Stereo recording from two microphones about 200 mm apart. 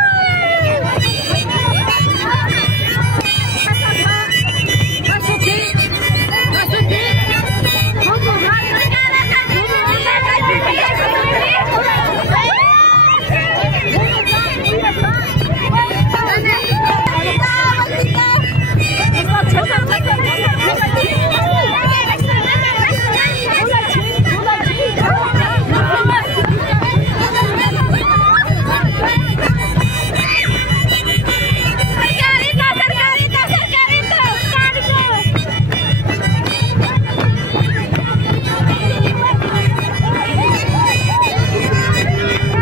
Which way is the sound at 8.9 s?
60° right (ahead or behind).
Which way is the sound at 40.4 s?
45° right (ahead or behind).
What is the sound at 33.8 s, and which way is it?
Music, 30° left (ahead or behind).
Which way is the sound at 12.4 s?
60° right (ahead or behind).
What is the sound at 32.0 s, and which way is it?
Music, 5° left (ahead or behind).